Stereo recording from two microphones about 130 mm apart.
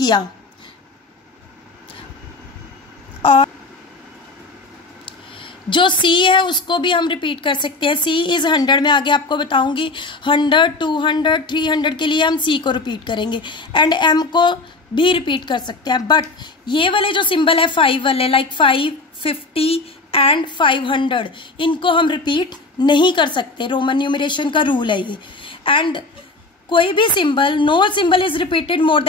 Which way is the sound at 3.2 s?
45° left (ahead or behind).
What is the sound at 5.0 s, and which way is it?
A woman's voice, 40° left (ahead or behind).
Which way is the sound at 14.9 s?
40° left (ahead or behind).